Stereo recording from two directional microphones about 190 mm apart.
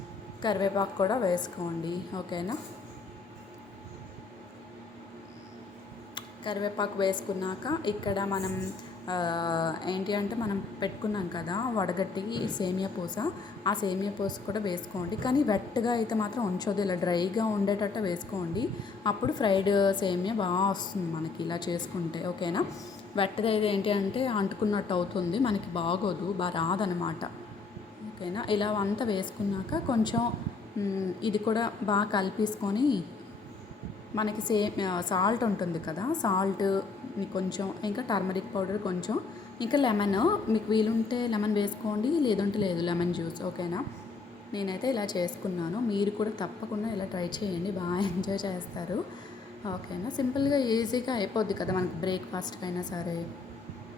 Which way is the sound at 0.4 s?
25° left (ahead or behind).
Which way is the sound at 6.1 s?
25° left (ahead or behind).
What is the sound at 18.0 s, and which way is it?
A woman's voice, 25° left (ahead or behind).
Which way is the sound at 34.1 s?
25° left (ahead or behind).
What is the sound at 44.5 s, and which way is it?
A woman's voice, 20° left (ahead or behind).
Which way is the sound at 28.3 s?
25° left (ahead or behind).